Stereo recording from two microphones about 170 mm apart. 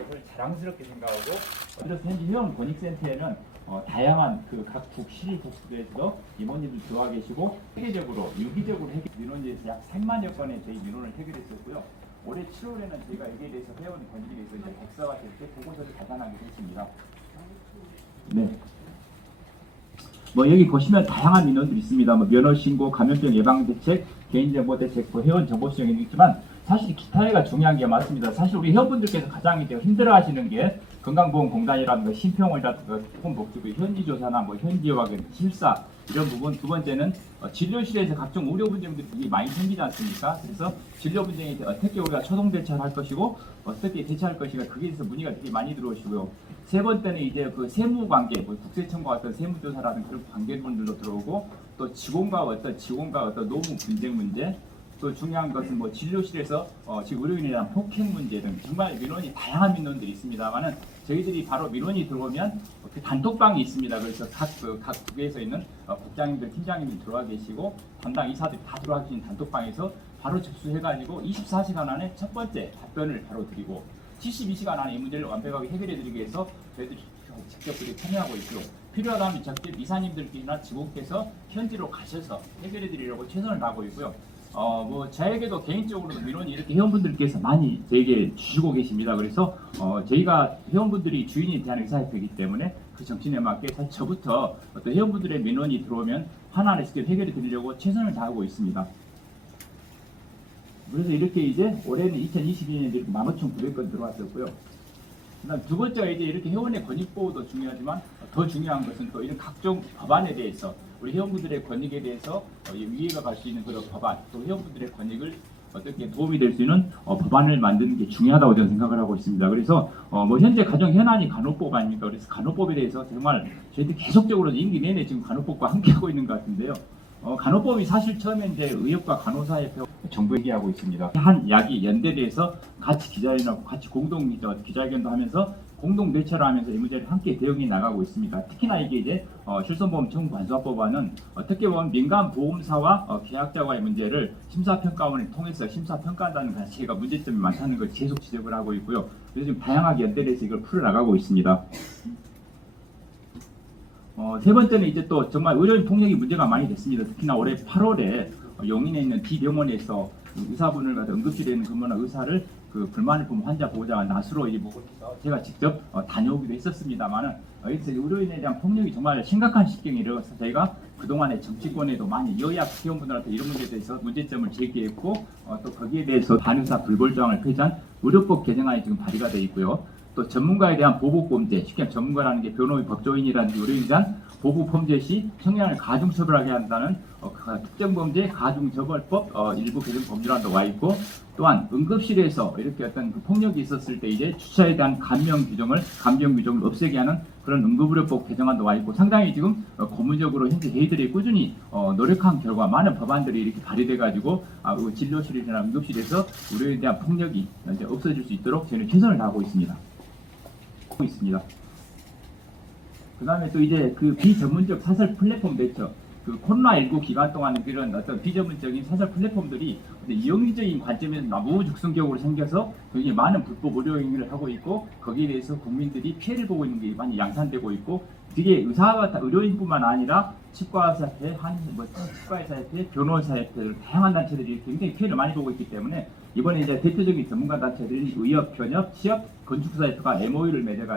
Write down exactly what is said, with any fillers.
그걸 자랑스럽게 생각하고 그래서 현재 회원 권익센터에는 어, 다양한 그 각 국시 국수에서도 임원님들 들어와 계시고 세계적으로 유기적으로 해결 민원제에서 약 삼만여 건의 저희 민원을 해결했었고요. 올해 칠월에는 저희가 여기에 대해서 회원 권익에 대해서 이제 백서가 될 때 보고서를 발간하기도 했습니다. 네. 뭐 여기 보시면 다양한 민원들이 있습니다. 뭐 면허 신고, 감염병 예방 대책, 개인정보 대책, 뭐 회원 정보 수정이 있지만 사실 기타가 중요한 게 맞습니다. 사실 우리 회원분들께서 가장 이제 힘들어하시는 게 건강보험공단이라든가 심평원이라든가 보건복지부 현지조사나 뭐 현지화근 실사 이런 부분. 두 번째는 어, 진료실에서 각종 의료 분쟁들이 많이 생기지 않습니까? 그래서 진료 분쟁에 어떻게 우리가 초동 대처를 할 것이고 어떻게 대처할 것인가 그게 있어서 문의가 되게 많이 들어오시고요. 세 번째는 이제 그 세무 관계, 뭐 국세청과 어떤 세무조사라든가 그런 관계분들도 들어오고 또 직원과 어떤 직원과 어떤 노무 분쟁 문제. 또 중요한 것은 뭐 진료실에서 어, 지금 의료인에 대한 폭행 문제 등 정말 민원이 다양한 민원들이 있습니다만은 저희들이 바로 민원이 들어오면 그 단톡방이 있습니다. 그래서 각 그 각 국에서 있는 어, 국장님들, 팀장님들 들어와 계시고 담당 이사들이 다 들어와 계신 단톡방에서 바로 접수해가지고 이십사 시간 안에 첫 번째 답변을 바로 드리고 칠십이 시간 안에 이 문제를 완벽하게 해결해드리기 위해서 저희들이 직접 그렇게 참여하고 있고요. 필요하다면 직접 이사님들끼리나 직원께서 현지로 가셔서 해결해드리려고 최선을 다하고 있고요. 어, 뭐, 저에게도 개인적으로 민원이 이렇게 회원분들께서 많이 저에게 주시고 계십니다. 그래서, 어, 저희가 회원분들이 주인이 대한 의사협회이기 때문에 그 정신에 맞게 사실 저부터 어떤 회원분들의 민원이 들어오면 하나하나 쉽게 해결해 드리려고 최선을 다하고 있습니다. 그래서 이렇게 이제 올해는 이천이십이 년에 만 오천구백 건 들어왔었고요. 그 다음 두 번째가 이제 이렇게 회원의 권익보호도 중요하지만 더 중요한 것은 또 이런 각종 법안에 대해서 우리 회원분들의 권익에 대해서 위해가 갈 수 있는 그런 법안, 또 회원분들의 권익을 어떻게 도움이 될 수 있는 어, 법안을 만드는 게 중요하다고 저는 생각을 하고 있습니다. 그래서 어, 뭐 현재 가정 현안이 간호법 아닙니까? 그래서 간호법에 대해서 정말 저희들이 계속적으로 임기 내내 지금 간호법과 함께하고 있는 것 같은데요. 어, 간호법이 사실 처음에 이제 의협과 간호사협회 정부 얘기하고 있습니다. 한 약이 연대돼서 같이 기자회견하고 같이 공동 기자회견도 하면서 공동 대처를 하면서 이 문제를 함께 대응해 나가고 있습니다. 특히나 이게 이제 어, 실손보험 청구관소화법안은 어떻게 보면 민간 보험사와 어, 계약자와의 문제를 심사평가원을 통해서 심사평가한다는 자체가 문제점이 많다는 걸 계속 지적을 하고 있고요. 그래서 지금 다양하게 연대를 해서 이걸 풀어나가고 있습니다. 어, 세 번째는 이제 또 정말 의료인 폭력이 문제가 많이 됐습니다. 특히나 올해 팔월에 어, 용인에 있는 D병원에서 의사분을 가서 응급실에 있는 근무하는 의사를 그 불만을 품 환자 보호자가 낫으로 입고 제가 직접 어, 다녀오기도 했었습니다만은 여기서 의료인에 대한 폭력이 정말 심각한 시경에 이르러서 저희가 그동안에 정치권에도 많이 여야 회원분들한테 이런 문제에 대해서 문제점을 제기했고 어, 또 거기에 대해서 반의사 불벌 조항을 폐지한 의료법 개정안이 지금 발의가 되어 있고요. 또 전문가에 대한 보복범죄, 쉽게 전문가라는 게 변호인, 법조인이라든지 의료인에 대한 보복범죄 시 형량을 가중처벌하게 한다는 어, 특정범죄 가중처벌법 어, 일부 개정 법률안도 와 있고, 또한 응급실에서 이렇게 어떤 그 폭력이 있었을 때 이제 주차에 대한 감명 규정을 감경 규정을 없애게 하는 그런 응급의료법 개정안도 와 있고, 상당히 지금 어, 고무적으로 현재 저희들이 꾸준히 어, 노력한 결과 많은 법안들이 이렇게 발의돼 가지고 아, 진료실이나 응급실에서 의료에 대한 폭력이 이제 없어질 수 있도록 저희는 최선을 다하고 있습니다. 있습니다. 그 다음에 또 이제 그 비전문적 사설 플랫폼 대처, 그 코로나십구 기간 동안 그런 어떤 비전문적인 사설 플랫폼들이 이용주의적인 관점에서 너무 적성격으로 생겨서 굉장히 많은 불법 의료 행위를 하고 있고, 거기에 대해서 국민들이 피해를 보고 있는 게 많이 양산되고 있고, 되게 의사가 의료인뿐만 아니라 치과의사협회, 한 뭐 치과의사협회, 변호사협회 다양한 단체들이 굉장히 피해를 많이 보고 있기 때문에 이번에 이제 대표적인 전문가 단체들이 의협, 변협, 취업, 건축사협회가 엠오유를 맺어가지고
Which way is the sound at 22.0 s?
30° right (ahead or behind).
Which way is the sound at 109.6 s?
30° right (ahead or behind).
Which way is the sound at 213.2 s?
25° right (ahead or behind).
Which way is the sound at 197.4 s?
25° right (ahead or behind).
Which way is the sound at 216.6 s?
25° right (ahead or behind).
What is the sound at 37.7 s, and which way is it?
A man's voice, 30° right (ahead or behind).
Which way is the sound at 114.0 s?
10° right (ahead or behind).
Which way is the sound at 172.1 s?
25° right (ahead or behind).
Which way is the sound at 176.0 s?
25° right (ahead or behind).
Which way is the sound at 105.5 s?
30° right (ahead or behind).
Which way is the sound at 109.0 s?
35° right (ahead or behind).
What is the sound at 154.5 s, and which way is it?
Speech, 25° right (ahead or behind).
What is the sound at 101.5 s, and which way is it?
Speech, 25° right (ahead or behind).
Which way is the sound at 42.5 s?
30° right (ahead or behind).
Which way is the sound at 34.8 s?
30° right (ahead or behind).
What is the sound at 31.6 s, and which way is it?
A man's voice, 20° right (ahead or behind).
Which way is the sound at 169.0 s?
25° right (ahead or behind).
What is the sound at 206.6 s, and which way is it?
Speech, 25° right (ahead or behind).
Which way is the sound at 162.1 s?
25° right (ahead or behind).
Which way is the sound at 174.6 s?
25° right (ahead or behind).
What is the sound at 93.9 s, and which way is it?
Speech, 25° right (ahead or behind).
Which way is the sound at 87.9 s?
25° right (ahead or behind).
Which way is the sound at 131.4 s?
30° right (ahead or behind).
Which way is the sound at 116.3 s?
30° right (ahead or behind).